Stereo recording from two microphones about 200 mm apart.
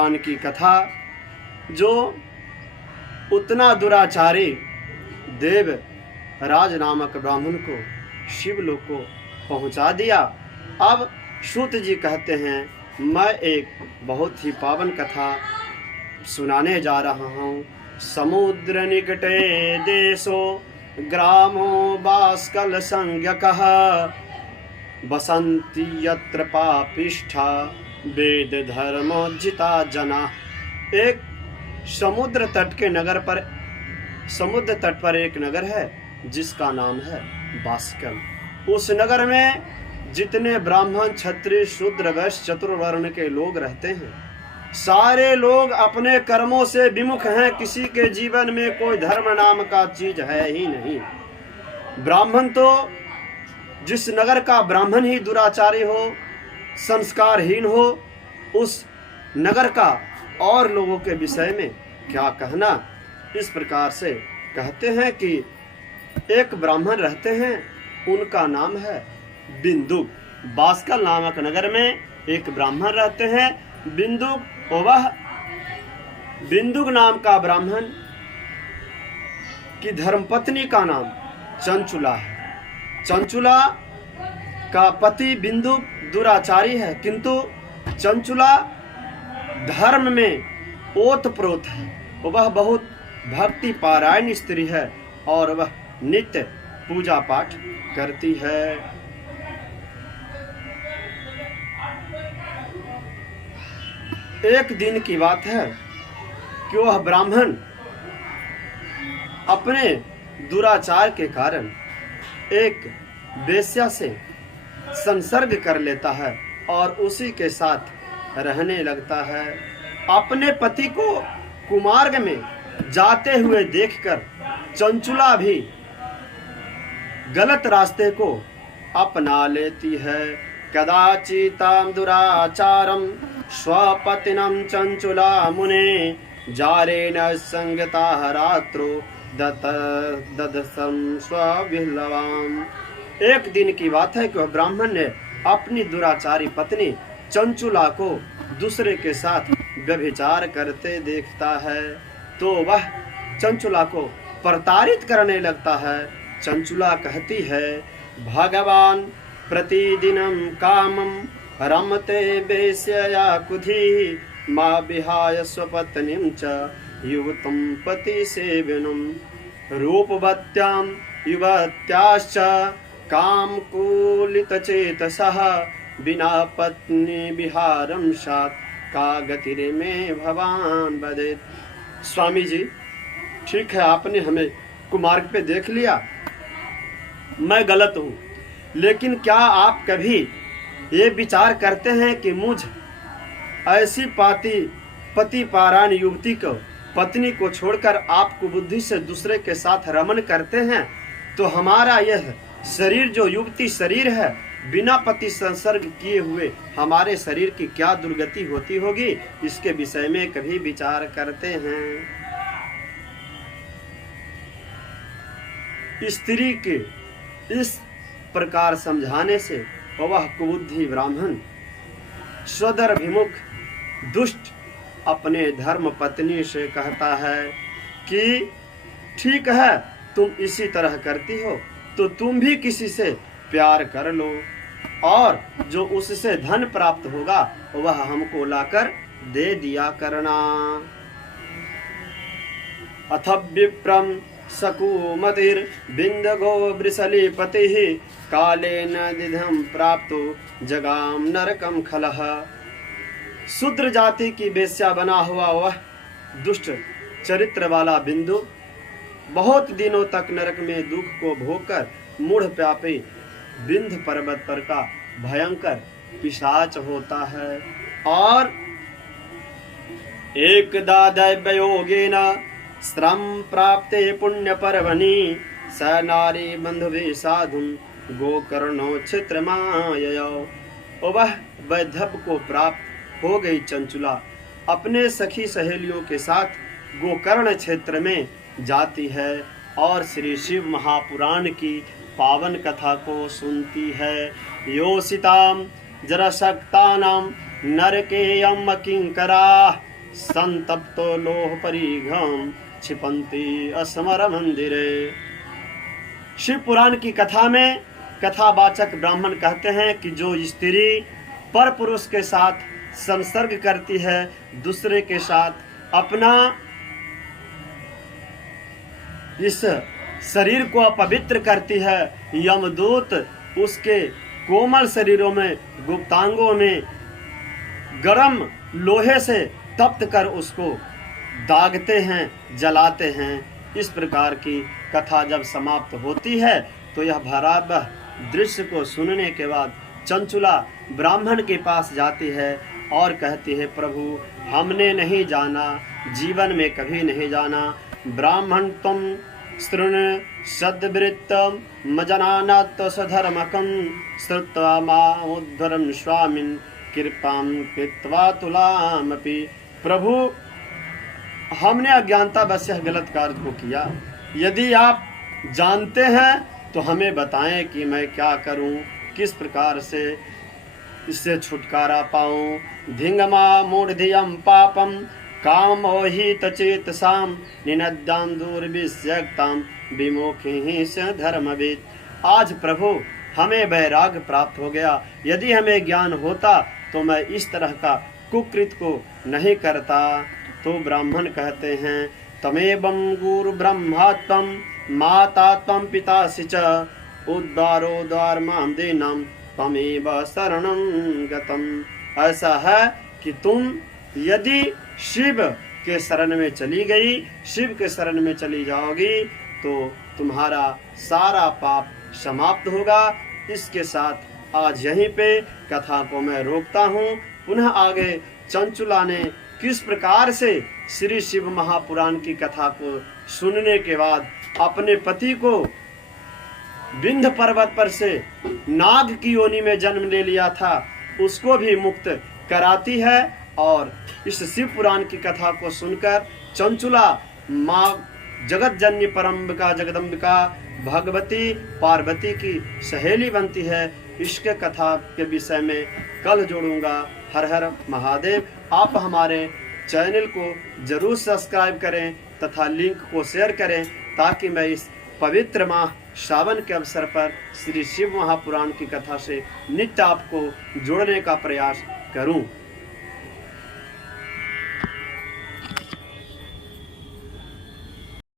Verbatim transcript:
भगवान की कथा, जो उतना दुराचारी देव राज नामक ब्राह्मण को शिवलोक को पहुंचा दिया। अब सूत जी कहते हैं, मैं एक बहुत ही पावन कथा सुनाने जा रहा हूँ। समुद्र निकटे देशो ग्रामो बास्कल संज्ञकः, बसन्ति यत्र पापिष्ठा वेद धर्मोज्जिता जना। एक समुद्र तट के नगर पर समुद्र तट पर एक नगर है जिसका नाम है बास्कल। उस नगर में जितने ब्राह्मण क्षत्रिय शूद्र वैश्य चतुर्वर्ण के लोग रहते हैं, सारे लोग अपने कर्मों से विमुख हैं। किसी के जीवन में कोई धर्म नाम का चीज है ही नहीं। ब्राह्मण तो, जिस नगर का ब्राह्मण ही दुराचारी हो, संस्कारहीन हो, उस नगर का और लोगों के विषय में क्या कहना। इस प्रकार से कहते हैं कि एक ब्राह्मण रहते हैं, उनका नाम है बिंदु। बास्कल नामक नगर में एक ब्राह्मण रहते हैं बिंदु। वह बिंदु नाम का ब्राह्मण की धर्मपत्नी का नाम चंचुला है। चंचुला का पति बिंदु दुराचारी है, किंतु चंचुला धर्म में ओतप्रोत है। वह बहुत भक्ति पारायण स्त्री है और वह नित्य पूजा पाठ करती है। एक दिन की बात है कि वह ब्राह्मण अपने दुराचार के कारण एक वेश्या से संसर्ग कर लेता है और उसी के साथ रहने लगता है। अपने पति को कुमार्ग में जाते हुए देखकर चंचुला भी गलत रास्ते को अपना लेती है। कदाचितां दुराचारं स्वपतिनं चंचुला मुने, जारेण संगता रात्रो ददसं स्वविह्लवाम। एक दिन की बात है कि वह ब्राह्मण ने अपनी दुराचारी पत्नी चंचुला को दूसरे के साथ व्यभिचार करते देखता है, तो वह चंचुला को प्रताड़ित करने लगता है। चंचुला कहती है, भगवान प्रतिदिनं कामं रमते वेश्यया कुधी, मा विहाय स्वपत्नीं च युवतं पति सेवनं, रूपवत्यां युवत्याश्च कामकुलितचेतसः, बिना पत्नी विहारं सात् का गतिर्मे भवान वदेत्। स्वामी जी, ठीक है, आपने हमें कुमार्ग पे देख लिया, मैं गलत हूँ, लेकिन क्या आप कभी ये विचार करते हैं कि मुझ ऐसी पाती पति पारायण युवती को, पत्नी को छोड़कर आप कुबुद्धि से दूसरे के साथ रमन करते हैं, तो हमारा यह शरीर जो युवती शरीर है, बिना पति संसर्ग किए हुए हमारे शरीर की क्या दुर्गति होती होगी, इसके विषय में कभी विचार करते हैं। स्त्री के इस प्रकार समझाने से वह कुबुद्धि ब्राह्मण स्वधर्मभिमुख दुष्ट अपने धर्म पत्नी से कहता है कि ठीक है, तुम इसी तरह करती हो तो तुम भी किसी से प्यार कर लो, और जो उससे धन प्राप्त होगा वह हमको लाकर दे दिया करना। अथ विप्रं सकूमतिर्बिन्दगो वृषलीपतिः कालेन दिधं प्राप्तो जगाम नरकम खलः। शूद्र जाति की वेश्या बना हुआ वह दुष्ट चरित्र वाला बिंदु बहुत दिनों तक नरक में दुख को भोगकर मूढ़ पापी विंध्य पर्वत पर का भयंकर पिशाच होता है। और एकदा दैवयोगेन श्रम प्राप्ते पुण्य पर्वणि स नारी बंधुभि साधुं गोकर्णो क्षेत्रमायया। वह वैधव्य को प्राप्त हो गई चंचुला अपने सखी सहेलियों के साथ गोकर्ण क्षेत्र में जाती है और श्री शिव महापुराण की पावन कथा को सुनती है। योषिताम जरशक्तानाम नरकेयम किंकरा संतप्तो लोह परिघम क्षिपन्ति असमर मंदिरे। शिव पुराण की कथा में कथावाचक ब्राह्मण कहते हैं कि जो स्त्री पर पुरुष के साथ संसर्ग करती है, दूसरे के साथ अपना इस शरीर को अपवित्र करती है, यमदूत उसके कोमल शरीरों में गुप्तांगों में गरम लोहे से तप्त कर उसको दागते हैं, जलाते हैं। इस प्रकार की कथा जब समाप्त होती है तो यह भयावह दृश्य को सुनने के बाद चंचुला ब्राह्मण के पास जाती है और कहती है, प्रभु हमने नहीं जाना, जीवन में कभी नहीं जाना। ब्राह्मण तुम शृण सद्वृत्तम मजनानात् सधर्मकं श्रुत्वा मामुद्धरं स्वामिन् कृपां कृत्वा तुलामपि। प्रभु हमने अज्ञानता बस यह गलत कार्य को किया, यदि आप जानते हैं तो हमें बताएं कि मैं क्या करूं, किस प्रकार से इससे छुटकारा पाऊं। धिंगमा मूढ़धियं पापम कामोहित चेतसां निनद्यां दुर्विषयक्तां विमुखी स धर्मविद। आज प्रभु हमें वैराग्य प्राप्त हो गया, यदि हमें ज्ञान होता तो मैं इस तरह का कुकृत को नहीं करता। तो ब्राह्मण कहते हैं, तमेवं गुरु ब्रह्मा त्वं माता त्वं पितासि च उद्धारोद्धार मां देनां तमेव शरणं गतम्। ऐसा है कि तुम यदि शिव के शरण में चली गई, शिव के शरण में चली जाओगी तो तुम्हारा सारा पाप समाप्त होगा। इसके साथ आज यहीं पे कथा को मैं रोकता हूँ। पुनः आगे चंचुला ने किस प्रकार से श्री शिव महापुराण की कथा को सुनने के बाद अपने पति को विंध्य पर्वत पर से नाग की योनि में जन्म ले लिया था, उसको भी मुक्त कराती है। और इस शिव पुराण की कथा को सुनकर चंचुला माँ जगत जननी परम्बिका जगदम्बिका भगवती पार्वती की सहेली बनती है। इसके कथा के विषय में कल जोड़ूंगा। हर हर महादेव। आप हमारे चैनल को जरूर सब्सक्राइब करें तथा लिंक को शेयर करें ताकि मैं इस पवित्र माह श्रावण के अवसर पर श्री शिव महापुराण की कथा से नित्य आपको जोड़ने का प्रयास करूं।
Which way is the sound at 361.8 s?
10° right (ahead or behind).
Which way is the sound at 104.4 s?
10° right (ahead or behind).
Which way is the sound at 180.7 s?
10° right (ahead or behind).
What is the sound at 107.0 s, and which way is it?
Speech, 15° right (ahead or behind).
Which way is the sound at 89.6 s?
10° right (ahead or behind).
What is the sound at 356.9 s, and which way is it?
Speech, 30° left (ahead or behind).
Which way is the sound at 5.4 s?
10° right (ahead or behind).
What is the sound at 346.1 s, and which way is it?
A man's voice, 15° right (ahead or behind).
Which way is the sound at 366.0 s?
15° right (ahead or behind).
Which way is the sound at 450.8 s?
15° right (ahead or behind).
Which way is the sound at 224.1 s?
15° right (ahead or behind).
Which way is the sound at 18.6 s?
10° right (ahead or behind).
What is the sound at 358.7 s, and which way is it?
Speech, 10° right (ahead or behind).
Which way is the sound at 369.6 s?
15° right (ahead or behind).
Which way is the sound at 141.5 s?
10° right (ahead or behind).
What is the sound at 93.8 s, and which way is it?
Speech, 10° right (ahead or behind).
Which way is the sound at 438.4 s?
10° right (ahead or behind).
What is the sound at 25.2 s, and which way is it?
Speech, 10° right (ahead or behind).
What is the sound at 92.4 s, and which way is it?
Speech, 35° left (ahead or behind).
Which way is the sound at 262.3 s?
10° right (ahead or behind).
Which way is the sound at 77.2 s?
35° left (ahead or behind).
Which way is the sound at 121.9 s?
10° right (ahead or behind).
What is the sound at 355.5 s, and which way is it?
Speech, 15° right (ahead or behind).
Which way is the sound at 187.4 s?
10° right (ahead or behind).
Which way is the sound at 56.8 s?
15° right (ahead or behind).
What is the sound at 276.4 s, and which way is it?
Speech, 10° right (ahead or behind).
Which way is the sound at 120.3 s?
10° right (ahead or behind).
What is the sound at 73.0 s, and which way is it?
Speech, 15° right (ahead or behind).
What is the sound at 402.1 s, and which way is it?
Speech, 10° right (ahead or behind).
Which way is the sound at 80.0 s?
10° right (ahead or behind).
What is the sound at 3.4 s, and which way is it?
Music, 10° right (ahead or behind).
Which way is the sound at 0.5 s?
15° right (ahead or behind).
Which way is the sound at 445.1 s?
10° right (ahead or behind).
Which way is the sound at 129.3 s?
35° left (ahead or behind).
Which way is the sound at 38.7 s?
15° right (ahead or behind).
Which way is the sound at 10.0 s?
10° right (ahead or behind).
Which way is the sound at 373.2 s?
30° left (ahead or behind).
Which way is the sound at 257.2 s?
15° right (ahead or behind).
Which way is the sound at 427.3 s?
15° right (ahead or behind).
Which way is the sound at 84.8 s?
10° right (ahead or behind).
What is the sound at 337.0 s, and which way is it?
A man's voice, 15° right (ahead or behind).